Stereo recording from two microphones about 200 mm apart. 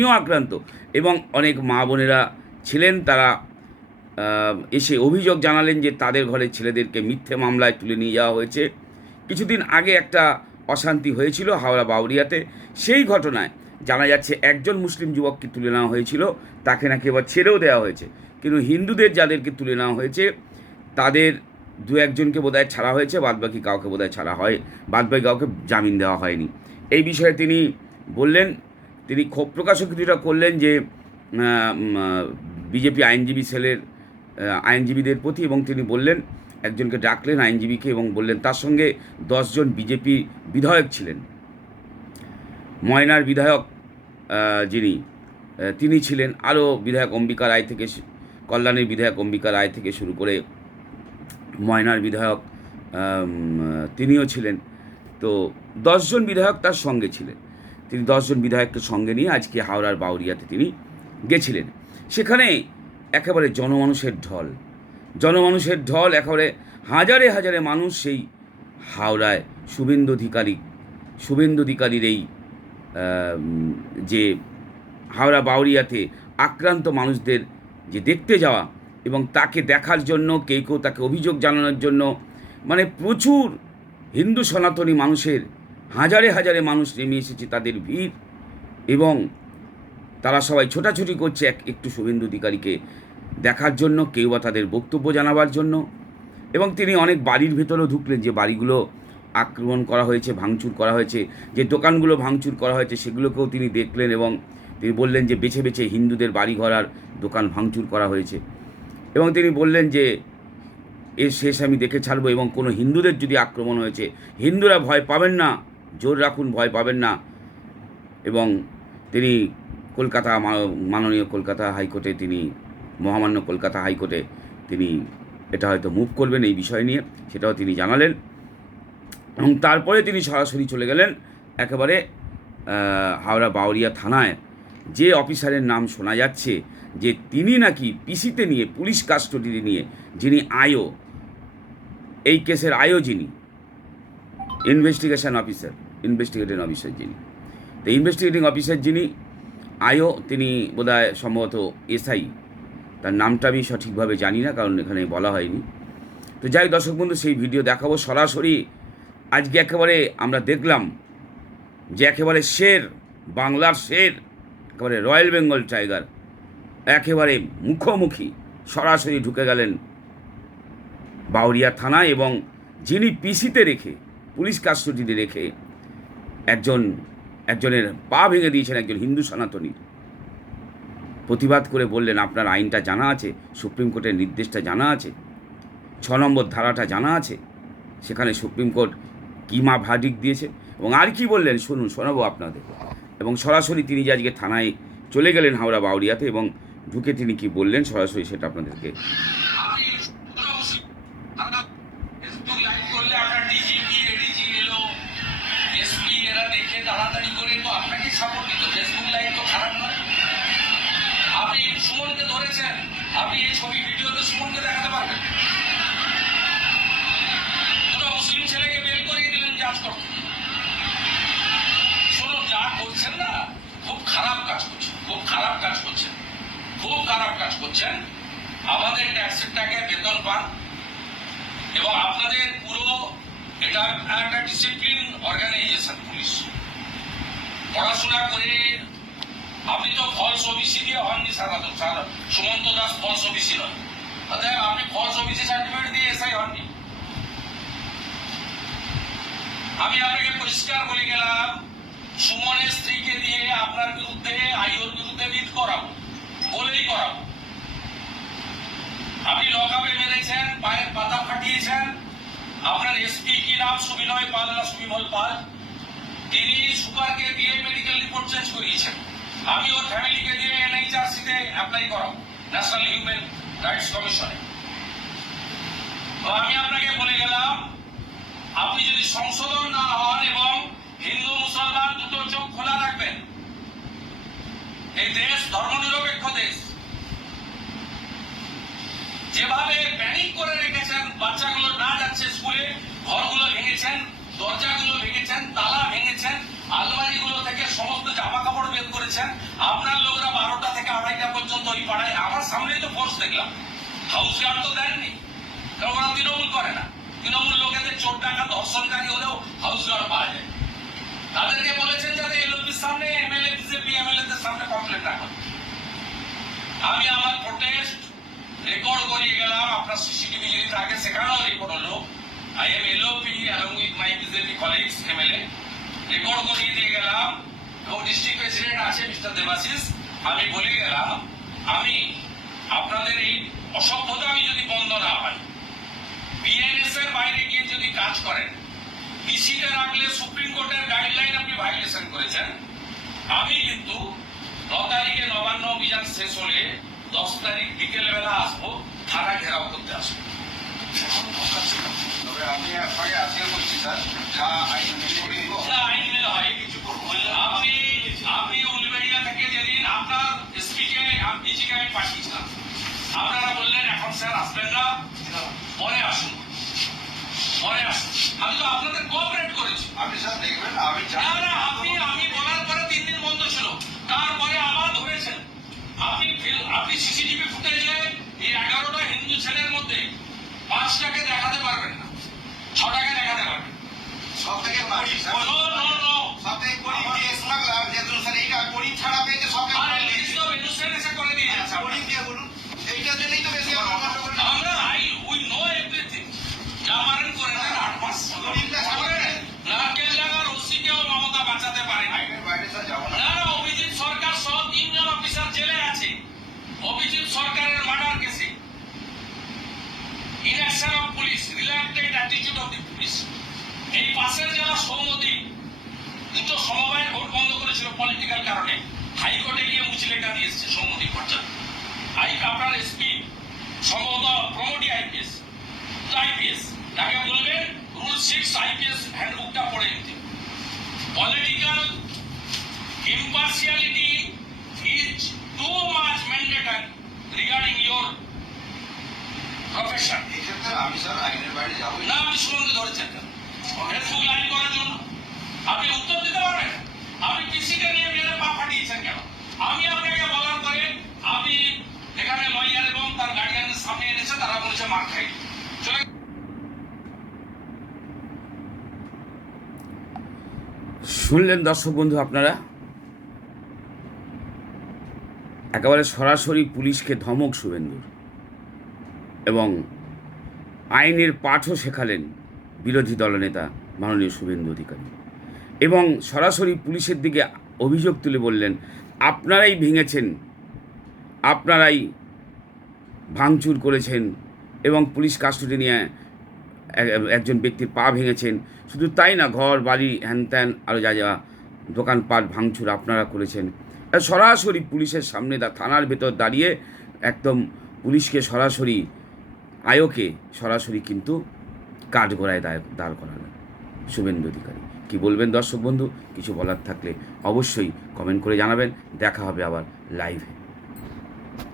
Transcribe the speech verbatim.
আক্রান্ত এবং অনেক মা বোনেরা ছিলেন, তারা এসে অভিযোগ জানালেন যে তাদের ঘরে ছেলেদেরকে মিথ্যে মামলায় তুলে নিয়ে যাওয়া হয়েছে। কিছুদিন আগে একটা অশান্তি হয়েছিল হাওড়া বাউরিয়াতে, সেই ঘটনায় জানা যাচ্ছে একজন মুসলিম যুবককে তুলে নেওয়া হয়েছিল, তাকে নাকি এবার ছেড়েও দেওয়া হয়েছে। কিন্তু হিন্দুদের যাদেরকে তুলে নেওয়া হয়েছে তাদের দু একজনকে বোধহয় ছাড়া হয়েছে, বাদবাকি কাউকে বোধহয় ছাড়া হয়, বাদবাকি কাউকে জামিন দেওয়া হয়নি। এই বিষয়ে তিনি বললেন, তিনি ক্ষোভ প্রকাশও কিছুটা করলেন যে বিজেপি আইনজীবী সেলের আইনজীবীদের প্রতি, এবং তিনি বললেন, একজনকে ডাকলেন আইনজীবীকে এবং বললেন তার সঙ্গে দশজন বিজেপি বিধায়ক ছিলেন। ময়নার বিধায়ক যিনি তিনি ছিলেন, আরও বিধায়ক অম্বিকা রায় থেকে, কল্যাণের বিধায়ক অম্বিকা রায় থেকে শুরু করে ময়নার বিধায়ক তিনিও ছিলেন। তো দশজন বিধায়ক তার সঙ্গে ছিলেন। তিনি দশজন বিধায়ককে সঙ্গে নিয়ে আজকে হাওড়ার বাউরিয়াতে তিনি গেছিলেন। সেখানে একেবারে জনমানুষের ঢল, জনমানুষের ঢল একেবারে হাজারে হাজারে মানুষ সেই হাওড়ায় শুভেন্দু অধিকারী শুভেন্দু অধিকারীর এই যে হাওড়া বাউরিয়াতে আক্রান্ত মানুষদের যে দেখতে যাওয়া এবং তাকে দেখার জন্য, কেউ কেউ তাকে অভিযোগ জানানোর জন্য, মানে প্রচুর হিন্দু সনাতনী মানুষের হাজারে হাজারে মানুষ নেমে এসেছে, তাদের ভিড়, এবং তারা সবাই ছোটাছুটি করছে এক একটু শুভেন্দু অধিকারীকে দেখার জন্য, কেউ বা তাদের বক্তব্য জানাবার জন্য। এবং তিনি অনেক বাড়ির ভেতরেও ঢুকলেন, যে বাড়িগুলো আক্রমণ করা হয়েছে, ভাঙচুর করা হয়েছে, যে দোকানগুলো ভাঙচুর করা হয়েছে সেগুলোকেও তিনি দেখলেন এবং তিনি বললেন যে বেছে বেছে হিন্দুদের বাড়িঘর আর দোকান ভাঙচুর করা হয়েছে। এবং তিনি বললেন যে এর শেষ আমি দেখে ছাড়বো, এবং কোনো হিন্দুদের যদি আক্রমণ হয়েছে, হিন্দুরা ভয় পাবেন না, জোর রাখুন, ভয় পাবেন না। এবং তিনি কলকাতা মাননীয় কলকাতা হাইকোর্টে তিনি মহামান্য কলকাতা হাইকোর্টে তিনি এটা হয়তো মুভ করবেন এই বিষয় নিয়ে, সেটাও তিনি জানালেন। এবং তারপরে তিনি সরাসরি চলে গেলেন একেবারে হাওড়া বাউরিয়া থানায়, যে অফিসারের নাম শোনা যাচ্ছে যে তিনি নাকি পিসিতে নিয়ে, পুলিশ কাস্টডিতে নিয়ে, যিনি আইও, এই কেসের আইও যিনি, ইনভেস্টিগেশন অফিসার, ইনভেস্টিগেটিং অফিসার যিনি, তো ইনভেস্টিগেটিং অফিসার যিনি আইও, তিনি বোধহয় সম্ভবত এসআই, তার নামটা আমি সঠিকভাবে জানি না কারণ এখানে বলা হয়নি। তো যাই দর্শক বন্ধু, সেই ভিডিও দেখাবো সরাসরি। আজকে একেবারে আমরা দেখলাম যে একেবারে শের, বাংলার শের, একেবারে রয়্যাল বেঙ্গল টাইগার একেবারে মুখোমুখি সরাসরি ঢুকে গেলেন বাউরিয়া থানায়, এবং যিনি পিসিতে রেখে, পুলিশ কাস্টডিতে রেখে একজন একজনের পা ভেঙে দিয়েছেন, একজন হিন্দু সনাতনী, প্রতিবাদ করে বললেন আপনার আইনটা জানা আছে, সুপ্রিম কোর্টের নির্দেশটা জানা আছে, ছ নম্বর ধারাটা জানা আছে, সেখানে সুপ্রিম কোর্ট কী মা ভার্ডিক্ট দিয়েছে, এবং আর কি বললেন শুনুন, শোনাবো আপনাদের। এবং সরাসরি তিনি যে আজকে থানায় চলে গেলেন হাওড়া বাউরিয়াতে, এবং ঢুকে তিনি কি বললেন সরাসরি সেটা আপনাদেরকে সুমনকে ধরেছেন, আপনি এই ছবি ভিডিওতে সুমনকে দেখাতে পারবেন। দুটো মুসলিম ছেলেকে বের করিয়ে দিলেন জাজ করতে। শুনুন, যা করছেন না, খুব খারাপ কাজ করছেন, খুব খারাপ কাজ করছেন, খুব খারাপ কাজ করছেন। আমাদের ট্যাক্সের টাকায় বেতন পান, এবং আপনাদের পুরো এটা একটা ডিসিপ্লিন অর্গানাইজেশন পুলিশ। পড়াশোনা করে আপনি তো ফলস ওবিসি দিয়ে হননি, সারা সারা সুমন্ত দাস ফলস ওবিসি নয়, অতএব আপনি ফলস ওবিসি সার্টিফিকেট দিয়ে এসআই হননি। আমি আপনাকে পরিষ্কার বলে গেলাম, সুমনের স্ত্রীকে দিয়ে আপনার বিরুদ্ধে, আইওর বিরুদ্ধে রিট করাবো, বলেই করাবো। আপনি লকআপে মেরেছেন, পায়ের পাতা ফাটিয়েছেন, আপনার এসপি কি নাম, সুবিনয় পাল না সুবিমল পাল, তিনি সুপারকে দিয়ে মেডিকেল রিপোর্ট চেঞ্জ করিয়েছেন। আমি ওর ফ্যামিলিকে দিয়ে এনএইচআরসিতে অ্যাপ্লাই করাবো, ন্যাশনাল হিউম্যান রাইটস কমিশনে। তো আমি আপনাকে বলে গেলাম, আপনি যদি সংশোধন না হন এবং হিন্দু মুসলমান দুটো চোখ খোলা রাখবেন, এই দেশ ধর্মনিরপেক্ষ দেশ, যেভাবে প্যানিক করে রেখেছেন, বাচ্চাগুলো না যাচ্ছে স্কুলে, ঘরগুলো ভেঙেছেন, দরজাগুলো ভেঙেছেন, তালা ভেঙেছেন, আলমারিগুলো থেকে সমস্ত জামা কাপড় বের করেছেন। আপনার লোকরা বারোটা থেকে আড়াইটা পর্যন্ত ওই পাড়ায়, আমার সামনেই তো ফোর্স দেখলাম, হাউস গার্ড তো দেননি, কারণ ওরা তৃণমূল করে না। তৃণমূল লোকেদের চোর ডাকাত ধর্ষণকারী হলেও হাউস গার্ড পাওয়া যায়। তাদেরকে বলেছেন যাতে এলওপির সামনে এমএলএ বিজেপি এমএলএ দের সামনে কমপ্লেন না করে। আমি আমার প্রোটেস্ট রেকর্ড করিয়ে গেলাম, আপনার সিসিটিভি যদি থাকে সেখানেও রেকর্ড হলো। I am L O P along with my BJP colleagues M L A record করিয়ে দিয়ে গেলাম। এবং ডিস্ট্রিক্ট প্রেসিডেন্ট আছে মিস্টার দেবাশিস, আমি বলে গেলাম, আমি আপনাদের এই অসভ্যতা আমি যদি বন্ধ না হয়, বিএনএস এর বাইরে গিয়ে যদি কাজ করেন, পিসিতে রাখলে সুপ্রিম কোর্টের গাইডলাইন আপনি ভাইলেশন করেছেন। আমি কিন্তু ন তারিখে নবান্ন অভিযান শেষ হলে দশ তারিখ বিকেল বেলা আসবো, থানা ঘেরাও করতে আসবো। তবে আমি আপনাকে আজকে বলছি স্যার, যা আইন আইন মেনে হয় কিছু করবো। আপনি আপনি উলবেড়িয়া থেকে যেদিন আপনার এসপিকে ডিজিকে আমি পাঠিয়েছিলাম, আপনারা বললেন এখন স্যার আসবেন না, পরে আসুন, পরে আসুন। আমি তো আপনাদের কোঅপারেট করেছি। আপনি স্যার দেখবেন, আমি আপনি আমি বলার পরে তিন দিন বন্ধ ছিল, তারপরে আবার ধরেছেন। আপনি আপনি সিসিটিভি ফুটেজে এই এগারোটা হিন্দু ছেলের মধ্যে পাঁচটাকে দেখাতে পারবেন না, ছটাকে দেখাতে পারবেন। সব থেকে ছাড়া পেয়েছে সবকে করে দিয়েছে। বলুন এইটার জন্যই তো বেশি আমরা আই উই নো এভরিথিং। জামারেন করে দেন আট মাস নারকেল ডাঙার ওসিকেও মমতা বাঁচাতে পারে না। না, অভিজিৎ সরকার সহ তিনজন অফিসার জেলে আছে অভিজিৎ সরকারের মার্ডার কেসে। Inaction of police, রিল্যাক্টেড attitude of the police. এই পাশের জেলা সৌমতি দুটো সমবায় ভোট বন্ধ করেছিল পলিটিক্যাল কারণে, হাইকোর্টে গিয়ে মুচলেখা দিয়ে এসছে সৌমতি পর্যন্ত। আই আপনার এসপি সম্ভবত প্রমোটি আইপিএস আইপিএস তাকে বলবেন রুল সিক্স আইপিএস হ্যান্ডবুকটা পড়ে নিতে। Political ইম্পার্সিয়ালিটি is too much mandatory regarding your profession. এক্ষেত্রে আমি স্যার আইনের বাইরে যাবো না। আপনি সুমনকে ধরেছেন ফেসবুক লাইভ করার জন্য, আপনি উত্তর দিতে পারবেন? আপনি পিসিকে নিয়ে মেরে পা ফাটিয়েছেন কেন? আমি আপনাকে বলার পরে আপনি এখানে লয়ার এবং তার গার্ডিয়ানের সামনে এনেছে, তারা বলেছে মার খাই চলে। শুনলেন দর্শক বন্ধু আপনারা, একেবারে সরাসরি পুলিশকে ধমক শুভেন্দুর, এবং আইনের পাঠও শেখালেন বিরোধী দলনেতা মাননীয় শুভেন্দু অধিকারী, এবং সরাসরি পুলিশের দিকে অভিযোগ তুলে বললেন আপনারাই ভেঙেছেন, আপনারাই ভাঙচুর করেছেন এবং পুলিশ কাস্টডি নিয়ে একজন ব্যক্তির পা ভেঙেছেন। শুধু তাই না, ঘর বাড়ি হ্যান ত্যান আরও যা যা দোকানপাট ভাঙচুর আপনারা করেছেন। সরাসরি পুলিশের সামনে থানার ভেতর দাঁড়িয়ে একদম পুলিশকে সরাসরি আয়োকে সরাসরি কিন্তু কাঠগড়ায় দাঁড় করালেন শুভেন্দু অধিকারী। কি বলবেন দর্শক বন্ধু? কিছু বলার থাকলে অবশ্যই কমেন্ট করে জানাবেন। দেখা হবে আবার লাইভে।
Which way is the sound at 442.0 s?
Centre (ahead or behind).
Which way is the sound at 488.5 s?
10° left (ahead or behind).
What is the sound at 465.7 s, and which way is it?
Speech, 10° left (ahead or behind).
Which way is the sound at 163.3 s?
10° left (ahead or behind).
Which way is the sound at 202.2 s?
15° right (ahead or behind).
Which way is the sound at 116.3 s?
10° left (ahead or behind).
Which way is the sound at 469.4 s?
10° left (ahead or behind).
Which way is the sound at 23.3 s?
10° left (ahead or behind).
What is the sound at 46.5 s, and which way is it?
Speech, 10° left (ahead or behind).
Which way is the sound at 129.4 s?
10° left (ahead or behind).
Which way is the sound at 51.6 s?
10° left (ahead or behind).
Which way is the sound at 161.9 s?
10° left (ahead or behind).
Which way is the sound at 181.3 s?
10° left (ahead or behind).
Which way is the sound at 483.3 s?
10° left (ahead or behind).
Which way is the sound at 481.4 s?
10° left (ahead or behind).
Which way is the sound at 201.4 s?
15° right (ahead or behind).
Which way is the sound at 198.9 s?
15° right (ahead or behind).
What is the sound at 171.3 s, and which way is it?
Speech, 10° left (ahead or behind).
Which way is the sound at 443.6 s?
Centre (ahead or behind).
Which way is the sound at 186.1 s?
10° left (ahead or behind).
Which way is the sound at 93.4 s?
10° left (ahead or behind).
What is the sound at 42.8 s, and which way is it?
Speech, 10° left (ahead or behind).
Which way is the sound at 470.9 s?
10° left (ahead or behind).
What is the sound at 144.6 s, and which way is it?
Speech, 10° left (ahead or behind).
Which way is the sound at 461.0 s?
20° left (ahead or behind).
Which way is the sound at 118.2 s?
10° left (ahead or behind).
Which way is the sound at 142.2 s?
10° left (ahead or behind).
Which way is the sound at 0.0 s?
10° left (ahead or behind).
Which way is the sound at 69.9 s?
10° left (ahead or behind).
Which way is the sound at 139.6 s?
10° left (ahead or behind).